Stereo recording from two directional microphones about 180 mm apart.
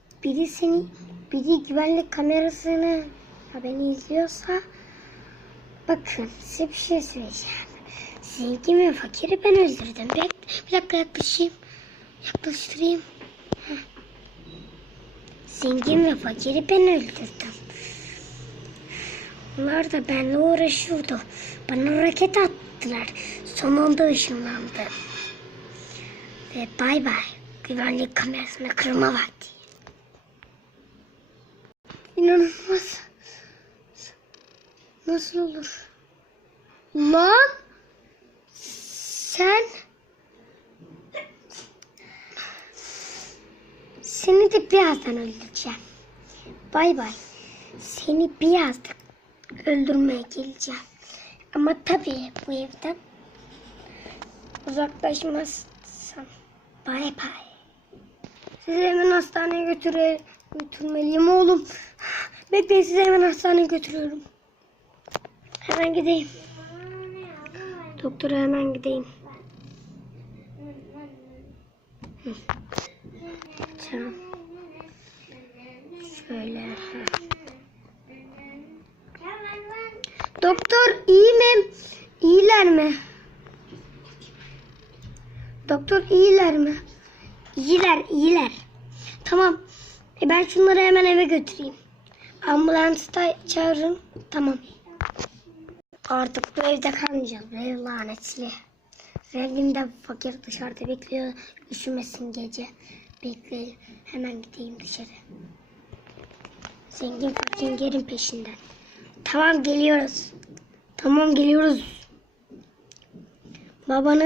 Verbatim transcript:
biri seni, biri güvenlik kamerasını ya beni izliyorsa bakın size bir şey söyleyeceğim. Zengin ve fakiri ben öldürdüm. Bekle, bir dakika yaklaşayım. Yaklaştırayım. Heh. Zengin ve fakiri ben öldürdüm. Onlar da benimle uğraşıyordu. Bana raket attılar. Son anda ışınlandı. Ve bay bay. Güvenlik kamerasına kırma vakti. İnanılmaz. Nasıl olur? Lan sen seni de birazdan öldüreceğim. Bay bay. Seni birazdan öldürmeye geleceğim. Ama tabii bu evden uzaklaşmazsam. Bay bay. Sizi hemen hastaneye götüre, götürmeliyim oğlum. Bekleyin, sizi hemen hastaneye götürüyorum. Hemen gideyim. Doktora hemen gideyim. Hı. Tamam. Şöyle. Hı. Doktor iyi mi? İyiler mi? Doktor iyiler mi? İyiler, iyiler. Tamam. E ben şunları hemen eve götüreyim. Ambulansta çağırın. Tamam. Artık bu evde kalmayacağız. Bu ev lanetli. Zengin de fakir dışarıda bekliyor. Üşümesin gece. Bekleyin. Hemen gideyim dışarı. Zengin fakirin gelin peşinden. Tamam geliyoruz. Tamam geliyoruz. Babanı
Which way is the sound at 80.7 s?
15° right (ahead or behind).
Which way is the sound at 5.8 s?
15° right (ahead or behind).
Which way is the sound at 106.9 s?
15° right (ahead or behind).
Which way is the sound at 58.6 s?
10° right (ahead or behind).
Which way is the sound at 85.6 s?
10° right (ahead or behind).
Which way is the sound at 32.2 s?
10° right (ahead or behind).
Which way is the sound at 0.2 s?
15° right (ahead or behind).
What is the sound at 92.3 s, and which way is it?
Speech, 10° right (ahead or behind).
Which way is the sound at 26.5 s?
15° right (ahead or behind).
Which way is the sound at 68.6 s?
Centre (ahead or behind).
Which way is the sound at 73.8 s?
10° right (ahead or behind).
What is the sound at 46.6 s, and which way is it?
Speech, 10° right (ahead or behind).